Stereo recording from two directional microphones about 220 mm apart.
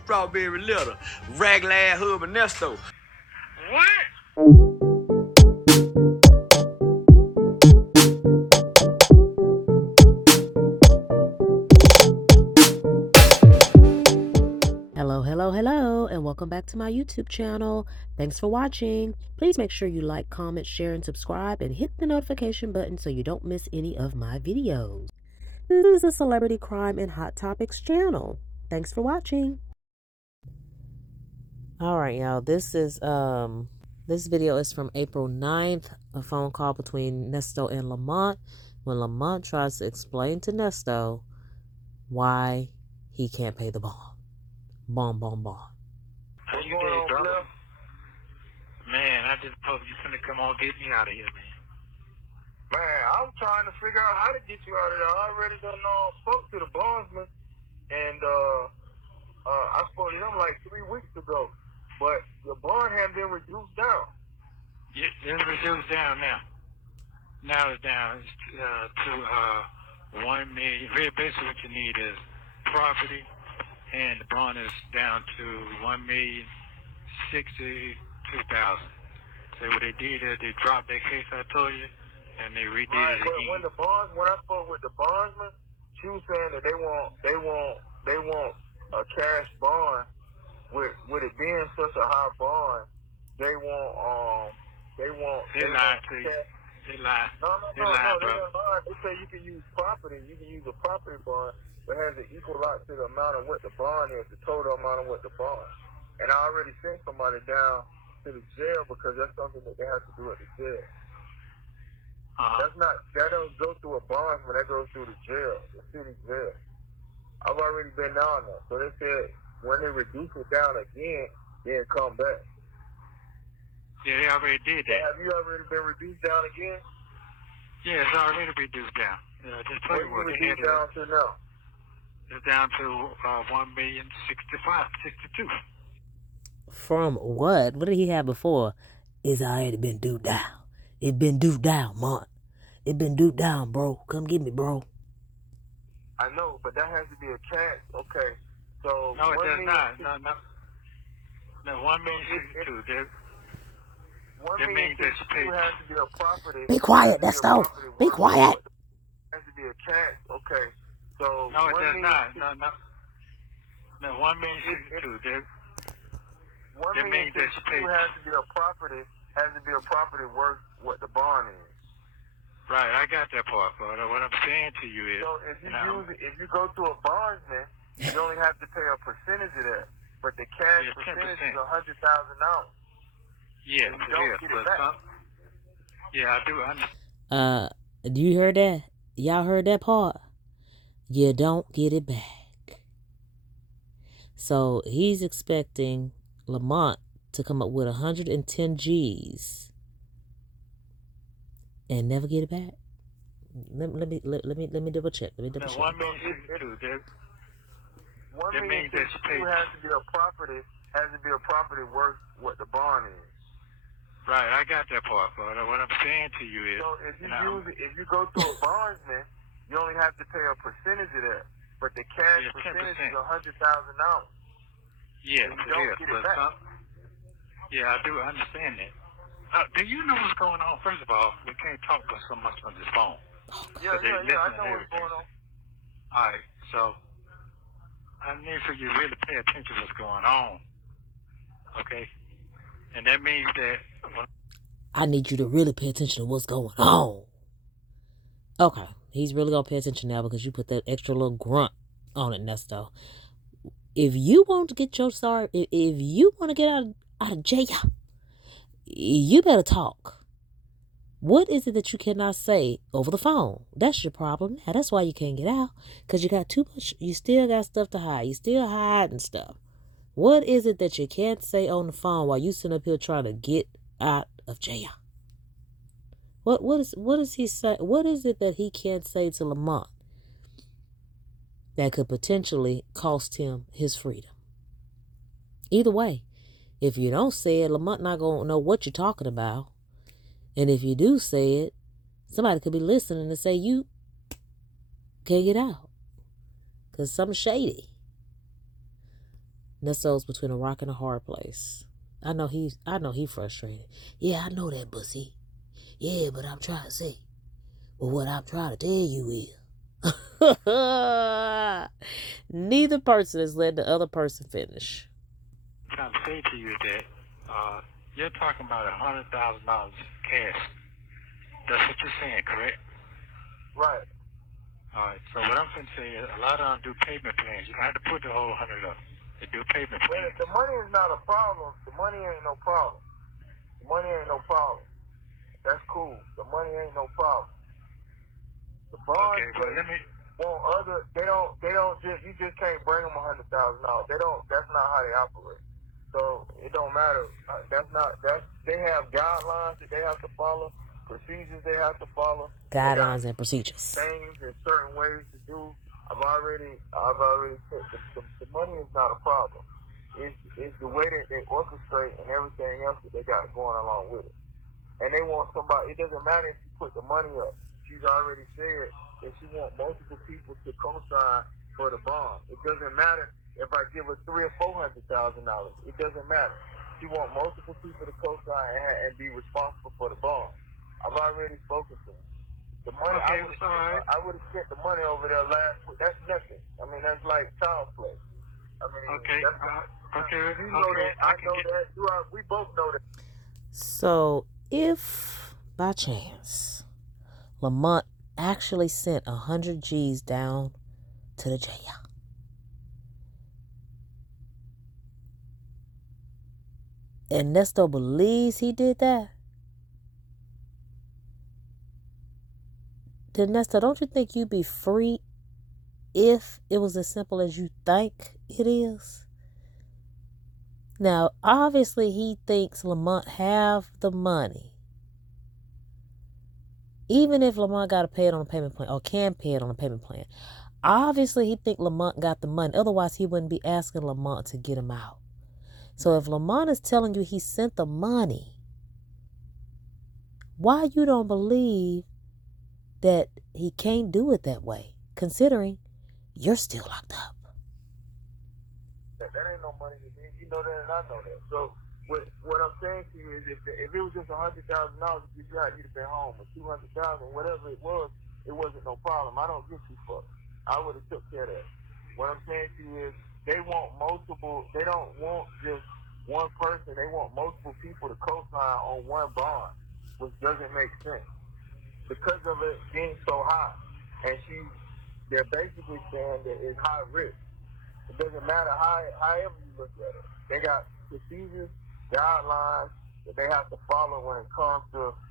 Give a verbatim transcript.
Strawberry litter, raglan hub Ernesto. What? Hello, hello, hello, and welcome back to my YouTube channel. Thanks for watching. Please make sure you like, comment, share, and subscribe, and hit the notification button so you don't miss any of my videos. This is a celebrity crime and hot topics channel. Thanks for watching. All right, y'all. This is um this video is from April ninth, a phone call between Nesto and Lamont, when Lamont tries to explain to Nesto why he can't pay the bond. Bond, bond, bond. How you doing, brother? Man, I just hope you finna come on get me out of here, man. Man, I'm trying to figure out how to get you out of there. I already done uh, spoke to the bondsman, and uh, uh, I spoke to him like three weeks ago. But your bond hadn't been reduced down. Yeah, it's reduced down now. Now it's down uh, to uh, one million. Very basically, what you need is property, and the bond is down to one million sixty-two thousand. So what they did is they dropped that case I told you, and they redid right, it again. When the bonds, when I spoke with the bondsman, she was saying that they want, they want, they want a cash bond. With with it being such a high bond, they want um they want they, they lie to you. They lie. No no they no lie, no they don't lie. They say you can use property, you can use a property bond that has an equal lot to the amount of what the bond is, the total amount of what the bond. And I already sent somebody down to the jail because that's something that they have to do at the jail. Uh-huh. That's not that don't go through a bondsman, that goes through the jail, the city jail. I've already been down there. So they said when they reduce it down again, then come back. Yeah, they already did that. Have you already been reduced down again? Yeah, it's already reduced down. Yeah, just tell you what, they had it down to now. It's down to uh, one million sixty-five, sixty-two. From what? What did he have before? It's already been due down. It been due down, Mont. It been due down, bro. Come get me, bro. I know, but that has to be a cash. Okay. So no, it does not. No, no. No, one million sixty-two. There, that means that you pay. Has to be a property. Be quiet, Nesto. Be quiet. It has to be a cash. Okay. So no, it does not. No, no. No, one million sixty-two. There. That means that you pay. Has to be a property. Has to be a property worth what the bond is. Right, I got that part, but what I'm saying to you is, so if you use it, if you go to a bondsman, you only have to pay a percentage of that, but the cash yeah, percentage is a hundred thousand dollars. Yeah, yeah, but some, yeah, I do understand. Uh, do you heard that? Y'all heard that part? You don't get it back. So he's expecting Lamont to come up with a hundred and ten G's and never get it back. Let, let me let, let me let me double check. Let me double check. One million sixty-two. One that means that you pay. Has to be a property. Has to be a property worth what the bond is. Right, I got that part. But what I'm saying to you is, so if you, you use it, if you go to a bondsman, you only have to pay a percentage of that, but the cash yeah, percentage is a hundred thousand dollars. Yeah, yeah, but some, yeah, I do understand that. Uh, do you know what's going on? First of all, we can't talk about so much on this phone. Yeah, yeah, yeah, I know what's going on. All right, so I need for you to really pay attention to what's going on. Okay? And that means that... I need you to really pay attention to what's going on. Okay. He's really going to pay attention now because you put that extra little grunt on it, Nesto. If you want to get your start, if, if you want to get out of, out of jail, you better talk. What is it that you cannot say over the phone? That's your problem. Yeah, that's why you can't get out, because you got too much. You still got stuff to hide. You still hiding stuff. What is it that you can't say on the phone while you sitting up here trying to get out of jail? What what is what is he say? What is it that he can't say to Lamont that could potentially cost him his freedom? Either way, if you don't say it, Lamont not gonna know what you're talking about. And if you do say it, somebody could be listening and say you can't get out because something shady. And that's those between a rock and a hard place. I know he's. I know he frustrated. Yeah, I know that, Bussy. Yeah, but I'm trying to say. Well, what I'm trying to tell you is, neither person is letting the other person finish. I'm trying to say to you that uh, you're talking about a hundred thousand dollars cash. That's what you're saying, correct? Right. All right. So what I'm going to say is a lot of them do payment plans. You don't have to put the whole hundred up. They do payment plans. The money is not a problem. The money ain't no problem. The money ain't no problem. That's cool. The money ain't no problem. The bonds, okay, well, let me... want other. They don't. They don't just. You just can't bring them a hundred thousand dollars. They don't. That's not how they operate. So it don't matter. Uh, that's not. That's. They have guidelines that they have to follow, procedures they have to follow. Guidelines and procedures. Things and certain ways to do. I've already. I've already said the, the, the money is not a problem. It's it's the way that they orchestrate and everything else that they got going along with it. And they want somebody. It doesn't matter if you put the money up. She's already said that she wants multiple people to co-sign for the bond. It doesn't matter if I give her three or four hundred thousand dollars. It doesn't matter. She wants multiple people to co-sign and, and be responsible for the bond. I've already spoken to her. The money okay, I would have spent the money over there last week. That's nothing. I mean, that's like child play. I mean, okay. That's not, okay. You know okay. that. I, I know get... that. You are, we both know that. So, if by chance Lamont actually sent a hundred G's down to the jail, and Nesto believes he did that, then Nesto, don't you think you'd be free if it was as simple as you think it is? Now, obviously, he thinks Lamont have the money. Even if Lamont got to pay it on a payment plan, or can pay it on a payment plan, obviously he think Lamont got the money. Otherwise, he wouldn't be asking Lamont to get him out. So if Lamont is telling you he sent the money, why you don't believe that he can't do it that way, considering you're still locked up? That, that ain't no money to me. You know that, and I know that. So what what I'm saying to you is, if the, if it was just a hundred thousand dollars, you'd have been home, or two hundred thousand, whatever it was, it wasn't no problem. I don't get you fucked. I would have took care of that. What I'm saying to you is, they want multiple. They don't want just one person. They want multiple people to co-sign on one bond, which doesn't make sense because of it being so high. And she, they're basically saying that it's high risk. It doesn't matter how, however you look at it. They got procedures, guidelines that they have to follow when it comes to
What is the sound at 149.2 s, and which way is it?
A man's voice, 40° left (ahead or behind).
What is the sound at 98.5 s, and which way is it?
Radio, 35° right (ahead or behind).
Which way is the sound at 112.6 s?
30° right (ahead or behind).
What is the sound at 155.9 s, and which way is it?
Speech, 35° right (ahead or behind).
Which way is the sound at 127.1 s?
40° left (ahead or behind).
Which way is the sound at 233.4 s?
25° right (ahead or behind).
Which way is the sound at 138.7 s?
10° right (ahead or behind).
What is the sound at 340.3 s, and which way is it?
Speech, 35° right (ahead or behind).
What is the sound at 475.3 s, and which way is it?
A man's voice, 35° right (ahead or behind).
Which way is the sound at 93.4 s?
35° right (ahead or behind).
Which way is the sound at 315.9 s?
40° left (ahead or behind).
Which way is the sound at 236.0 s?
35° left (ahead or behind).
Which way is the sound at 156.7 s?
15° right (ahead or behind).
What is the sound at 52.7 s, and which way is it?
Speech, 35° right (ahead or behind).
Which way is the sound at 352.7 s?
10° right (ahead or behind).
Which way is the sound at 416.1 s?
15° right (ahead or behind).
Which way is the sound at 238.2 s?
40° left (ahead or behind).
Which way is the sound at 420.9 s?
20° right (ahead or behind).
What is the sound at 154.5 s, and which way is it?
A man's voice, 35° left (ahead or behind).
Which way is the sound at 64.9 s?
35° left (ahead or behind).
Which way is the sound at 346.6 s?
35° right (ahead or behind).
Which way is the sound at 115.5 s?
30° right (ahead or behind).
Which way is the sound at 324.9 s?
40° left (ahead or behind).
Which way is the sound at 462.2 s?
30° right (ahead or behind).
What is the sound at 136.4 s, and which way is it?
Speech, 10° right (ahead or behind).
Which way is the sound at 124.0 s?
40° left (ahead or behind).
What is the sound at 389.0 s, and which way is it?
Speech, 35° left (ahead or behind).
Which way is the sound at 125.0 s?
30° right (ahead or behind).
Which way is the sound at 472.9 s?
35° right (ahead or behind).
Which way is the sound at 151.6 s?
40° left (ahead or behind).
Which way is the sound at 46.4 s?
35° left (ahead or behind).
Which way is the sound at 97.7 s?
35° left (ahead or behind).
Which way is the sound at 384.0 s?
35° right (ahead or behind).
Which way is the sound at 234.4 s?
35° left (ahead or behind).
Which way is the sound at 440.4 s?
20° right (ahead or behind).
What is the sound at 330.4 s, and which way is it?
Speech, 35° right (ahead or behind).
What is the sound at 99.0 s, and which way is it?
Speech, 35° right (ahead or behind).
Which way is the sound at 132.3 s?
40° left (ahead or behind).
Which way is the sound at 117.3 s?
35° right (ahead or behind).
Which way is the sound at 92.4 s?
35° right (ahead or behind).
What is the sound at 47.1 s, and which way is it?
A man's voice, 40° left (ahead or behind).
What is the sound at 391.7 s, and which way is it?
A man's voice, 30° right (ahead or behind).